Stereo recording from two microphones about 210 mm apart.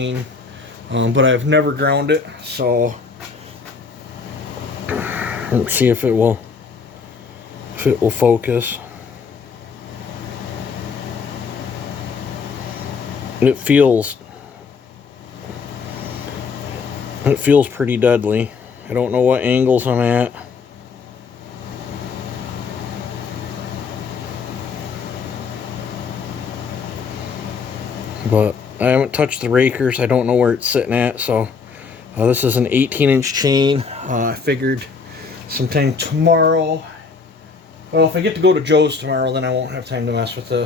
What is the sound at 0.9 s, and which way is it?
Speech, 60° right (ahead or behind).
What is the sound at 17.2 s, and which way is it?
Speech, 5° right (ahead or behind).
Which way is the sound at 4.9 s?
10° right (ahead or behind).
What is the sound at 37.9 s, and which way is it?
Speech, 55° right (ahead or behind).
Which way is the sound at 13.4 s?
5° right (ahead or behind).